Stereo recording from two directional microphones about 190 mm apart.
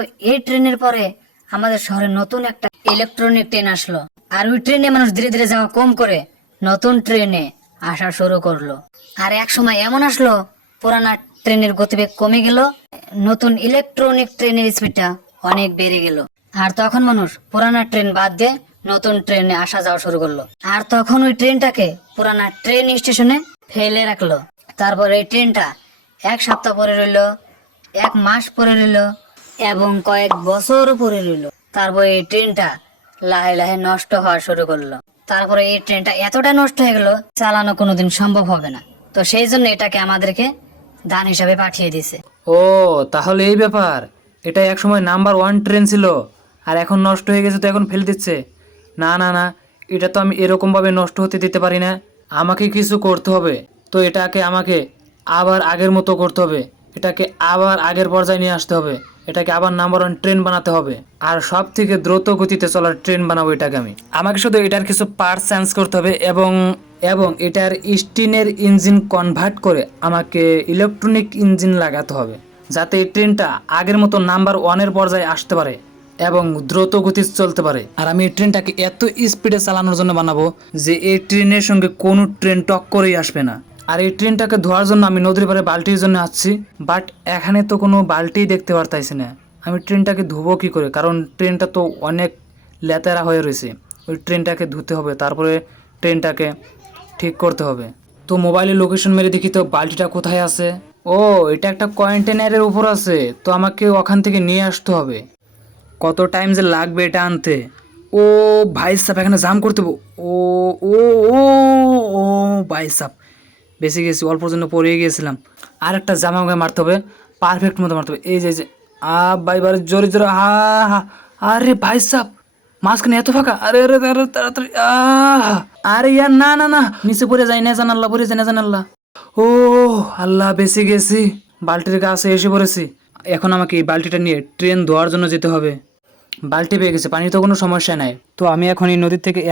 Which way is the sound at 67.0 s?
20° right (ahead or behind).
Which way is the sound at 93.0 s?
15° right (ahead or behind).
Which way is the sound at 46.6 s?
15° right (ahead or behind).